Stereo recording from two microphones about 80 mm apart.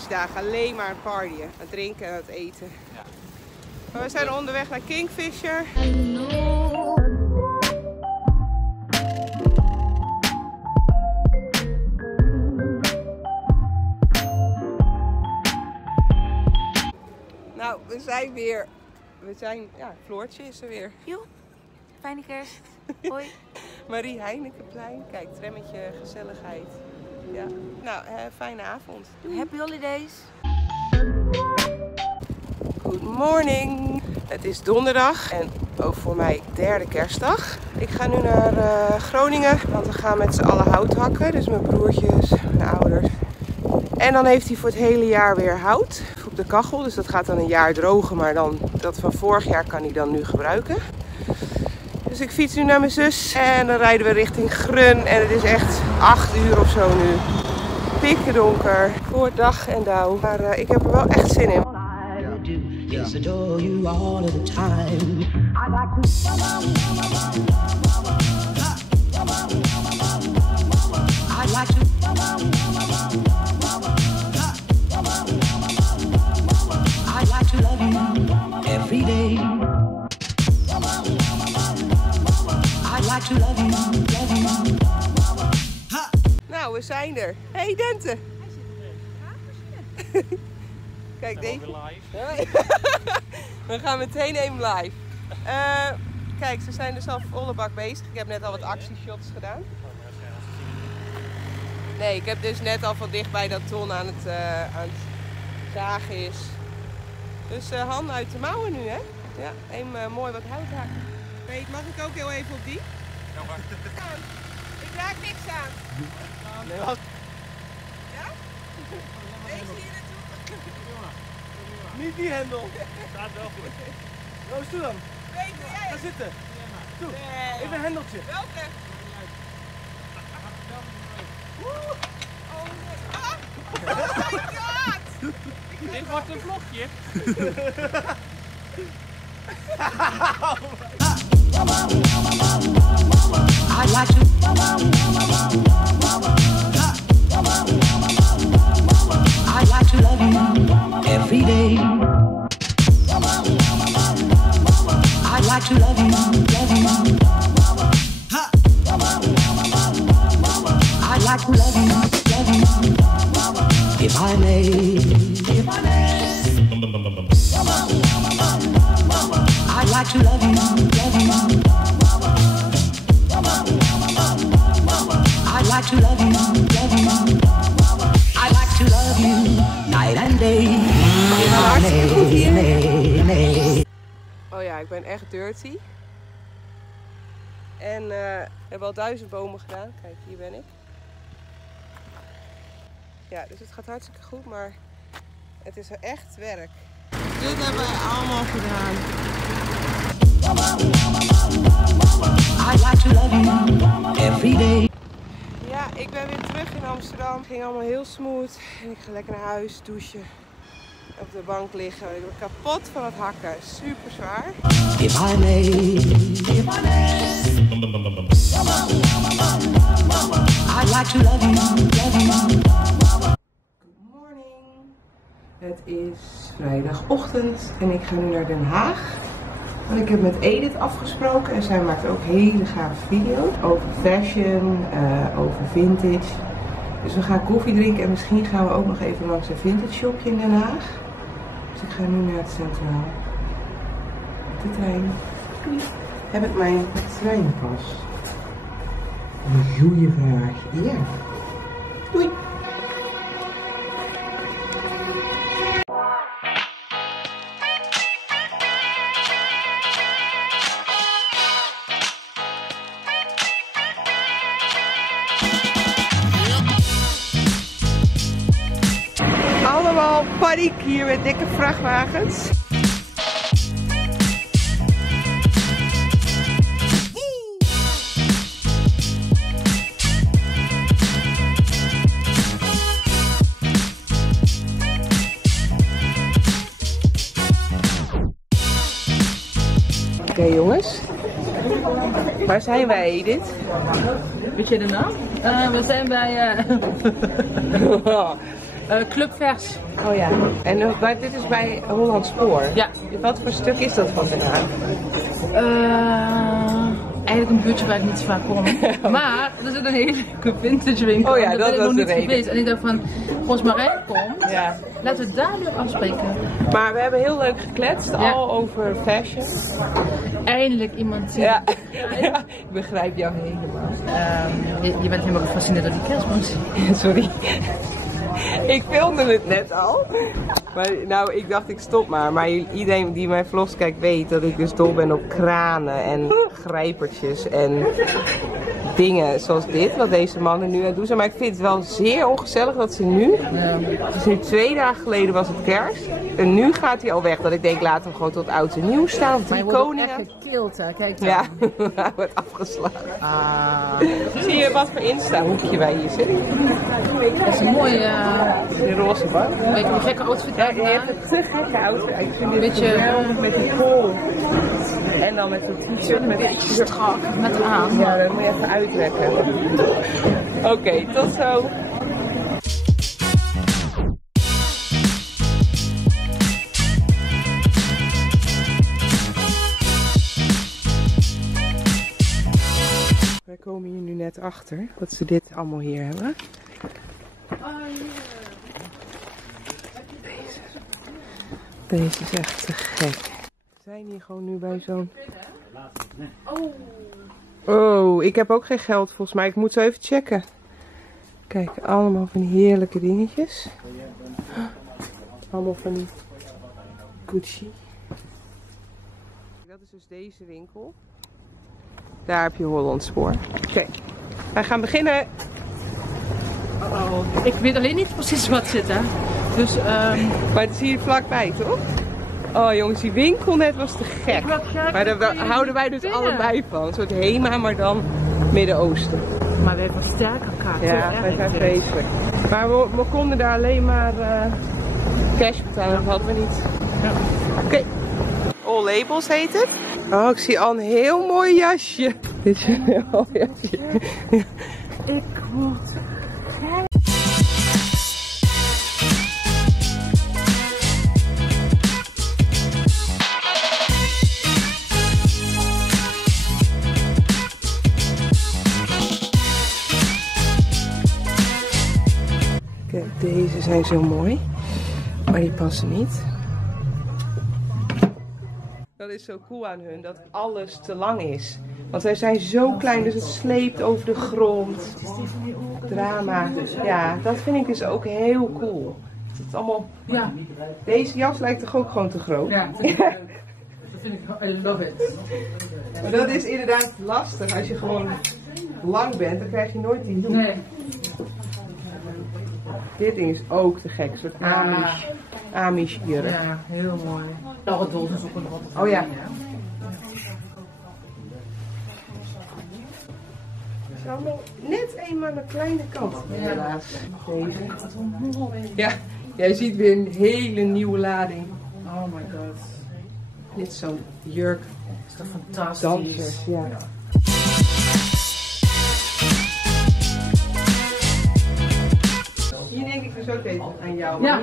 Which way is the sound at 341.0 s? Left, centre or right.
Centre.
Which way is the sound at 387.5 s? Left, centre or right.
Left.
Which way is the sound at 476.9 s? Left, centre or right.
Centre.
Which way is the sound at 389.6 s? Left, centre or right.
Centre.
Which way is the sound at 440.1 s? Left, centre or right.
Centre.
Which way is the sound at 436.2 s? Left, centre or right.
Left.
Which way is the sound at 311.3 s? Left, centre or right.
Centre.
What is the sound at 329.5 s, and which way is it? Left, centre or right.
Speech, left.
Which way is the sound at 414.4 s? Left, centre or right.
Right.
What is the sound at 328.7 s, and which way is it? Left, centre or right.
A woman's voice, centre.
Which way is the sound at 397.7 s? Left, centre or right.
Centre.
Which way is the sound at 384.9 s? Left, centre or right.
Centre.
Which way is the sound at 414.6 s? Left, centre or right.
Centre.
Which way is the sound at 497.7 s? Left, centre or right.
Left.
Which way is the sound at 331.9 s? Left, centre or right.
Centre.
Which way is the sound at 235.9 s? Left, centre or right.
Left.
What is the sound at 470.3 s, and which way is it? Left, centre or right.
A man's voice, centre.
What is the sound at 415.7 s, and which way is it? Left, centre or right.
Boat, right.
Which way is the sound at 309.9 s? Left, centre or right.
Left.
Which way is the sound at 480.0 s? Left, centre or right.
Left.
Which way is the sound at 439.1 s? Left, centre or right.
Centre.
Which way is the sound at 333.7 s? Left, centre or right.
Centre.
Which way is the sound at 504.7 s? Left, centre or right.
Centre.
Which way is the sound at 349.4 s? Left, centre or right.
Right.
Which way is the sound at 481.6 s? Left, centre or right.
Right.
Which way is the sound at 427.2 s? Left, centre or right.
Centre.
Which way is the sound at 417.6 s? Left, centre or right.
Centre.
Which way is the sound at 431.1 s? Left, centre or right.
Left.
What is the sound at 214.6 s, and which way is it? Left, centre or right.
Music, centre.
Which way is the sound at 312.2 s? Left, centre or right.
Centre.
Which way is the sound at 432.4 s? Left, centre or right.
Right.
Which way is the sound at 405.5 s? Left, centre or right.
Right.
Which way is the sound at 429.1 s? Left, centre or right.
Left.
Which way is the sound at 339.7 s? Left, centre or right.
Left.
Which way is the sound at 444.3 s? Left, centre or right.
Centre.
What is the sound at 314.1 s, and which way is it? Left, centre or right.
A woman's voice, right.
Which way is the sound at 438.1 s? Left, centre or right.
Left.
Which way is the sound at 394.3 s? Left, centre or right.
Right.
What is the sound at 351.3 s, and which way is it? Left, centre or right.
Speech, centre.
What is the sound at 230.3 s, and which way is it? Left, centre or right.
A woman's voice, right.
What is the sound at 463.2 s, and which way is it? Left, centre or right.
Speech, centre.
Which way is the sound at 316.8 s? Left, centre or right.
Centre.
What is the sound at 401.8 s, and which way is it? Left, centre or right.
Speech, centre.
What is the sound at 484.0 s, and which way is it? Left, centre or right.
Speech, left.